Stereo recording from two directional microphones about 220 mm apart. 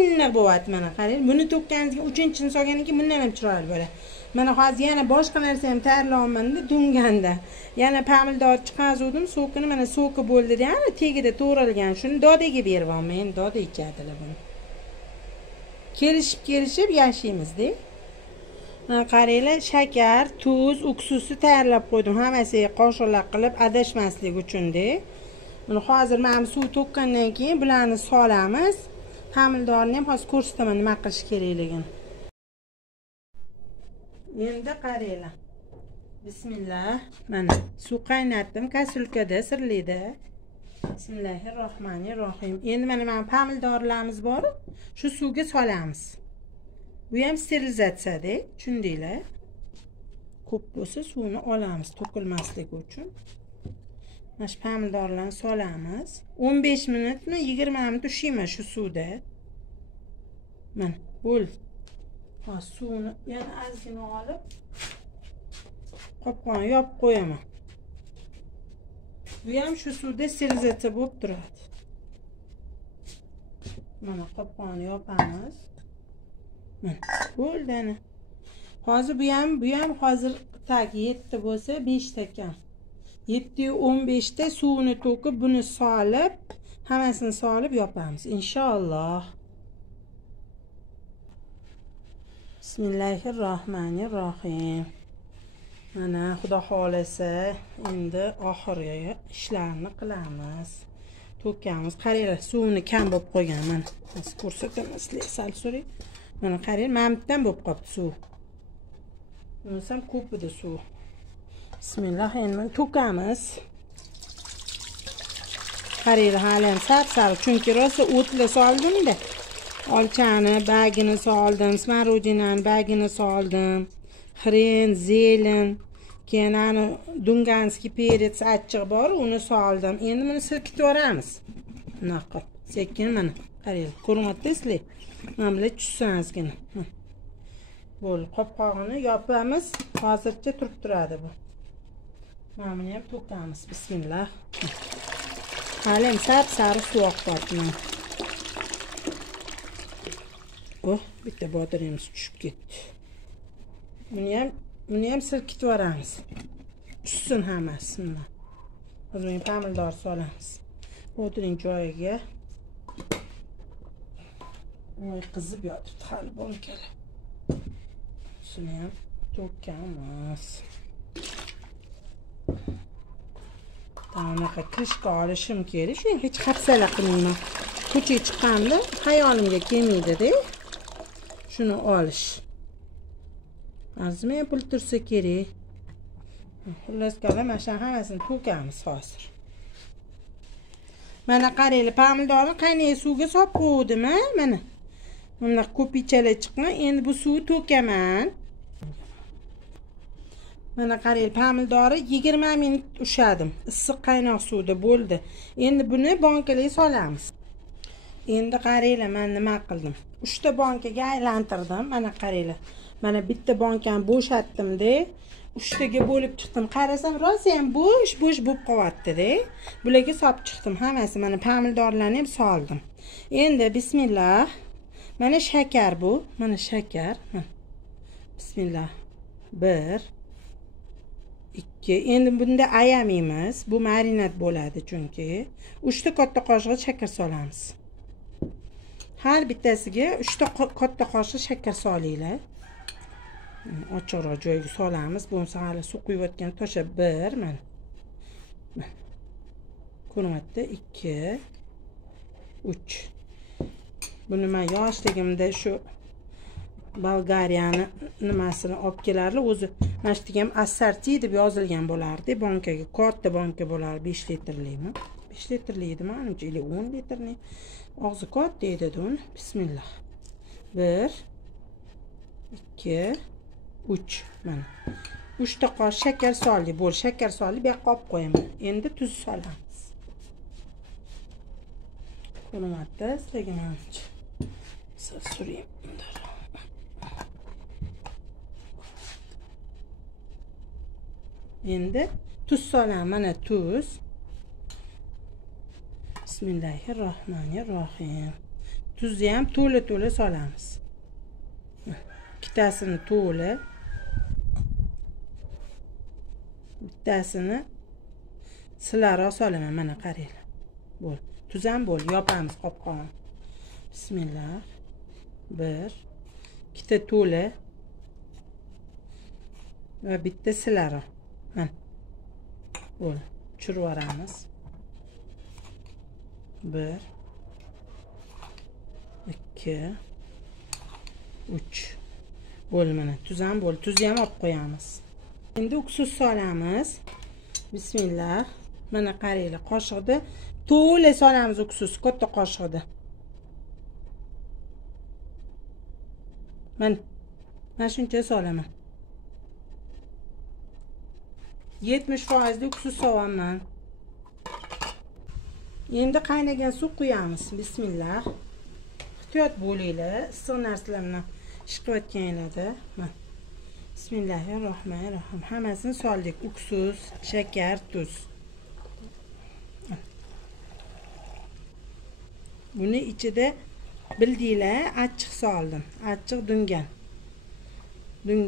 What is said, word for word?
Bunday bo'lyapti mana qarang. Buni to'kkaningizga uchinchisini solgandan keyin bundan ham chiroyli bo'ladi. Mana hozir yana boshqa narsa ham tayyorlayapman-da, dunganda. Yana pomidor chiqazdim, sokini mana soki bo'ldi-da, yana tegida to'g'ralgan. Shuni dodaga beryapman. Endi doda ichadilar buni. Kelishib kelishib yashaymiz-da. Mana qaranglar, shakar, tuz, uksusni tayyorlab qo'ydim. Hammasiga qoshiqlar qilib adashmaslik uchun-da. Buni hozir men suv to'kkandan keyin bularni solamiz. Pomidorni ham hozir ko'rsataman nima qilish kerakligini. Endi qaranglar. Bismillah. Mana suv qaynatdim kasulkada, sirlida. Bismillahirrohmanirrohim. Endi mana men pomidorlarimiz bor, shu suvga solamiz. Bu ham sterilizatsiya-da, tushundinglar? Ko'p bo'lsa suvni olamiz to'kilmasligi uchun. Mana shu pomidorlarni solamiz. o'n besh minutmi, yigirma minut ushlaymiz shu suvda. Mana, bo'ldi. Hozir suvni yana ozgina olib qopqonni yopib qo'yaman. Bu ham shu suvda sterilizatsiya bo'lib turadi. Mana qopqonni yopamiz. Mana, bo'ldi ana. Hozir bu ham, bu ham hozir tak yetti bo'lsa besh stakan. yetti o'n besh ta suvni to'kib, buni solib, hammasini solib yopamiz inshaalloh. Bismillahirrohmanirrohim. Mana xudo xolasa endi oxirgi ishlarni qilamiz. To'kamiz. Qaranglar, suvni kam bo'lib qo'yganman. Siz ko'rsataman, sizlar sal so'ring. Mana qarang, mamtdan bo'lib qolibdi suv. Bunisi ham ko'p edi suv. Bismillah, endi to'kamiz. Qaranglar, hali ham sap-sariq, chunki rosa o'tli soldim-da. Olchani bagini soldim, smarodinani bagini soldim. Xren, zelin, keyin ani dunganskiy perets achchiq bor, uni soldim. Endi buni silkitib yuboramiz. Bunaqa sekin mana qaranglar, ko'ryapsizlar? Mana bular tushsin ozgina. Bo'ldi, qopqog'ini yopamiz. Hozircha turib turadi bu. Mana buni ham to'kamiz. Bismillah. Hali ham sap-sariq suv oqyapti. Oh, bitta botirimiz tushib ketdi. Buni ham, buni ham silkitib yuboramiz. Tushsin hammasi. Hozir men pomidor solamiz. O'tiring joyiga. Voy, qizib yotibdi hali bo'lkalar. Shuni ham to'kamiz. Bunaqa krishka olishim kerak. Shu hech hafsala qilmayman. Ko'chaga chiqqanda hayolimga kelmaydi-da. Shuni olish. Azmi pul tursa kerak. Xullas, mana shu hammasini to'kamiz hozir. Mana qaranglar, pomidorni qaynagan suvga solib qo'ydim, ha? Mana. Bunda ko'pichalar chiqqan. Endi bu suvni to'kaman. Mana qaranglar, pomidorni yigirma minut ushadim. Issiq qaynoq suvda bo'ldi. Endi buni bankalarga solamiz. Endi qaranglar, men nima qildim? uchta bankaga aylantirdim. Mana qaranglar. Mana bitta bankani bo'shatdim-da. uchtaga bo'lib chiqdim. Qarasam, rosa ham bo'sh, bo'sh bo'lib qolyapti-da. Bularga solib chiqdim. Hammasi mana pomidorlarni ham soldim. Endi bismillah. Mana shakar bu. Mana shakar. Bismillah. bir ikki. Endi bunda ayamaymiz. Bu marinad bo'ladi chunki. uchta katta qoshiq shakar solamiz. Har bittasiga uchta katta qoshiq shakar solinglar. Ochiqroq joyga solamiz. Bo'lmasa hali suv quyayotgan tosha bir, mana. Ko'ryapti, ikki, uch. Buni men yoshligimda shu Bolgariyani nimasini olib kelarlar. O'zi mana shu ham assorti deb yozilgan bo'lardi. Bankaga, katta banka bo'lar, besh litrlikmi? besh litrlikmi? Menimcha o'n litrni. Og'zi katta edi uni. Bismillah. bir ikki uch. Mana. uchta qoshiq shakar soldik. Bo'l, shakar solib, bu yoqqa olib qo'yaman. Endi tuz solamiz. Ko'ryapti, sizlarga menimcha. Sal surayim. Endi tuz solamiz. Mana tuz. Bismillahirrohmanirrohim. Tuzni ham to'la-to'la solamiz. Ikkitasini to'la. Bittasini silaroq solaman. Mana qaranglar. Bo'l. Tuz ham bo'l, yopamiz qopqog'ini. Bismillah. bir ikkita to'la va bitta silaroq. Mana. Bo'l. Tushirib yuboramiz. bir ikki uch. Bo'l, mana tuz ham bo'l. Tuzni ham olib qo'yamiz. Endi uksus solamiz. Bismillah. Mana qaranglar, qoshiqda to'la solamiz uksus, katta qoshiqda. Men mana shuncha solaman. yetmish foiz uksus solaman. Endi qaynagan suv quyamiz. Bismillah. Ehtiyot bo'linglar, issiq narsalarni ish qilayotganinglarda. Mana. Bismillahirrohmanirrohim. Hammasini soldik. Uksus, shakar, tuz. Buni ichida bildinglar, achchiq soldim. Achchiq dungan. Dungan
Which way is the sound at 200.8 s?
45° left (ahead or behind).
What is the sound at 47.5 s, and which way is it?
Speech, 50° left (ahead or behind).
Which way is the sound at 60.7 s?
50° left (ahead or behind).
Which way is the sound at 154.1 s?
40° left (ahead or behind).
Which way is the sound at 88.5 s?
30° left (ahead or behind).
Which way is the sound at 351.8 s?
45° left (ahead or behind).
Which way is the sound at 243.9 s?
45° left (ahead or behind).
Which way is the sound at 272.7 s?
45° left (ahead or behind).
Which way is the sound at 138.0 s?
35° left (ahead or behind).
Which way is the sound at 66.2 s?
45° left (ahead or behind).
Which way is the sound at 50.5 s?
25° left (ahead or behind).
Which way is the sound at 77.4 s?
45° left (ahead or behind).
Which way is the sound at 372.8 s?
50° left (ahead or behind).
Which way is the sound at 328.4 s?
5° left (ahead or behind).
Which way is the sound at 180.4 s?
Centre (ahead or behind).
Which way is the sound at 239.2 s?
45° left (ahead or behind).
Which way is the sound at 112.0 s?
20° left (ahead or behind).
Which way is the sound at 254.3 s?
45° left (ahead or behind).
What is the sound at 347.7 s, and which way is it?
A woman's voice, 45° left (ahead or behind).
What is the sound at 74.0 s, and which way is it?
Speech, 40° left (ahead or behind).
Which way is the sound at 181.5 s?
45° left (ahead or behind).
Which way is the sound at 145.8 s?
40° left (ahead or behind).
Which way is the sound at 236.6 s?
40° left (ahead or behind).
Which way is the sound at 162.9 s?
15° left (ahead or behind).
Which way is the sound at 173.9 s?
30° left (ahead or behind).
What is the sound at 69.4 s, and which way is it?
Speech, 50° left (ahead or behind).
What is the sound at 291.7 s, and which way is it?
Speech, 45° left (ahead or behind).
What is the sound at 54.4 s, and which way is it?
Speech, 50° left (ahead or behind).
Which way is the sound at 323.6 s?
45° left (ahead or behind).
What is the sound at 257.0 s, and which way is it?
Speech, 45° left (ahead or behind).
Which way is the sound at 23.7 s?
40° left (ahead or behind).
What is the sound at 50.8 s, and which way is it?
Speech, 45° left (ahead or behind).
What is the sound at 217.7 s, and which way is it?
A woman's voice, 45° left (ahead or behind).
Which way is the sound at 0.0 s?
50° left (ahead or behind).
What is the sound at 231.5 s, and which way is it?
A woman's voice, 40° left (ahead or behind).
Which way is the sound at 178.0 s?
40° left (ahead or behind).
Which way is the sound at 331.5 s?
45° left (ahead or behind).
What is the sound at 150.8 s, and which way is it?
Speech, 40° left (ahead or behind).